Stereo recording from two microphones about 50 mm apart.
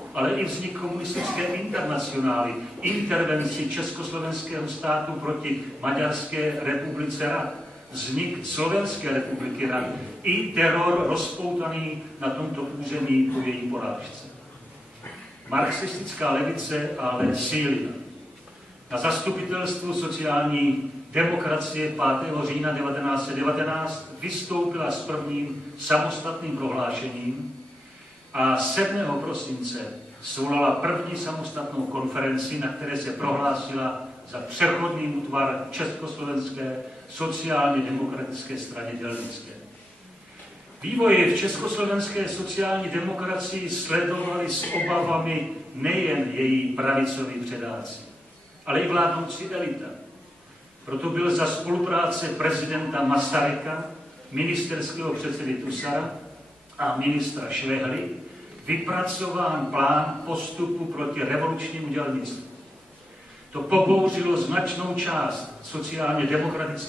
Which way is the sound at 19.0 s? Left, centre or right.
Centre.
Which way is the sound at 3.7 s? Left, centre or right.
Centre.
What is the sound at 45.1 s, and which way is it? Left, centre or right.
A man's voice, centre.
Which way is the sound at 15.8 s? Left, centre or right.
Centre.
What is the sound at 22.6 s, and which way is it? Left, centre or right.
A man's voice, centre.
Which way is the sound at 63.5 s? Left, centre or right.
Centre.